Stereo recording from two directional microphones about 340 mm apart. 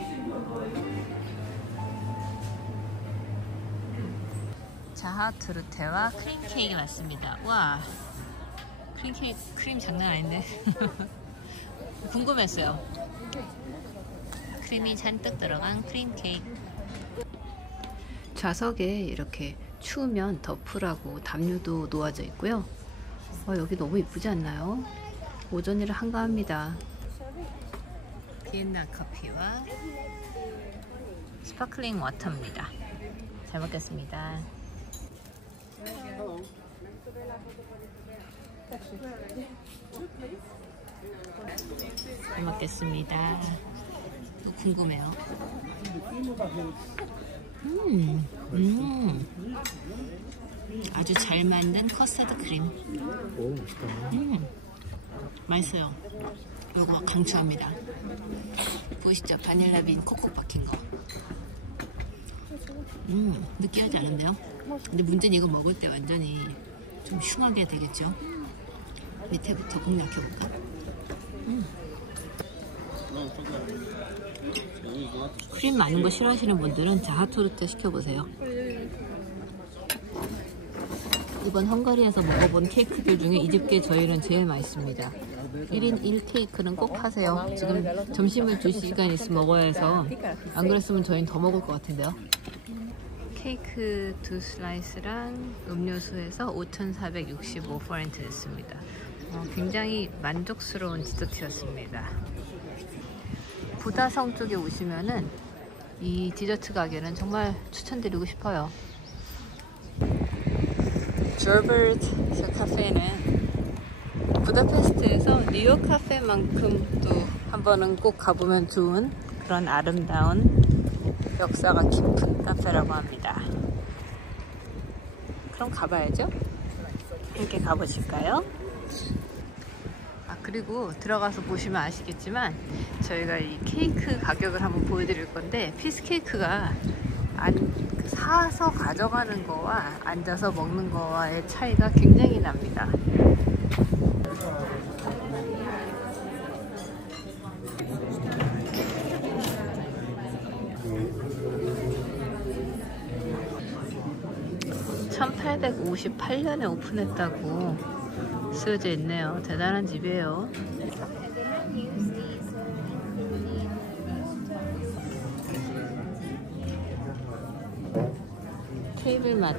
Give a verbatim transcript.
자하 토르테와 크림 케이크 왔습니다. 와, 크림 케이크 크림 장난 아닌데. 궁금했어요. 크림이 잔뜩 들어간 크림 케이크. 좌석에 이렇게 추우면 덮으라고 담요도 놓아져 있고요. 어, 여기 너무 이쁘지 않나요? 오전이라 한가합니다. 비엔나 커피와 스파클링 워터입니다. 잘 먹겠습니다. 잘 먹겠습니다. 궁금해요. 음, 음, 아주 잘 만든 커스터드 크림. 오, 맛있다. 음, 맛있어요. 이거 강추합니다. 보이시죠? 바닐라 빈 콕콕 박힌 거. 음, 느끼하지 않은데요? 근데 문제는 이거 먹을 때 완전히 좀 흉하게 되겠죠? 밑에부터 공략해볼까? 음. 크림 많은 거 싫어하시는 분들은 자하 토르테 시켜보세요. 이번 헝가리에서 먹어본 케이크들 중에 이 집게 저희는 제일 맛있습니다. 일 인 일 케이크는 꼭 하세요. 지금 점심을 두 시간 있으면 먹어야 해서 안 그랬으면 저희는 더 먹을 것 같은데요. 케이크 두 슬라이스랑 음료수에서 오천사백육십오 포인트 됐습니다. 어, 굉장히 만족스러운 디저트였습니다. 부다성 쪽에 오시면은 이 디저트 가게는 정말 추천드리고 싶어요. 조버트 카페는 부다페스트에서 뉴욕 카페만큼 또 한 번은 꼭 가보면 좋은 그런 아름다운 역사가 깊은 카페라고 합니다. 그럼 가봐야죠. 이렇게 가보실까요? 아, 그리고 들어가서 보시면 아시겠지만 저희가 이 케이크 가격을 한번 보여드릴 건데, 피스케이크가 안, 사서 가져가는 거와 앉아서 먹는 거와의 차이가 굉장히 납니다. 천팔백오십팔 년에 오픈했다고 쓰여져 있네요. 대단한 집이에요. 테이블마다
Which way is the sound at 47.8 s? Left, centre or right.
Centre.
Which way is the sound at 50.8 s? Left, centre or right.
Right.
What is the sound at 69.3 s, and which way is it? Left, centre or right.
Speech, right.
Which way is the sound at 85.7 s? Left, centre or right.
Centre.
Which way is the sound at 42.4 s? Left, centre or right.
Centre.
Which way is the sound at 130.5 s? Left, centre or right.
Centre.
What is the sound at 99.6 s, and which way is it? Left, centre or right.
Speech, centre.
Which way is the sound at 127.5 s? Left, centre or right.
Centre.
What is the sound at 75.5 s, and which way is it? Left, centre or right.
Speech, centre.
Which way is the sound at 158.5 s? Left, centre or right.
Centre.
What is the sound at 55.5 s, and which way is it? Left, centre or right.
A woman's voice, right.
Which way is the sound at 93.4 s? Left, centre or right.
Centre.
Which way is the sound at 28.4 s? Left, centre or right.
Left.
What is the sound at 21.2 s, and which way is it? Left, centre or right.
Speech, centre.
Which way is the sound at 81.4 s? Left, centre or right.
Centre.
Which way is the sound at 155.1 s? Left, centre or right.
Centre.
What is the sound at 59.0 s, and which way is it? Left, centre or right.
A woman's voice, right.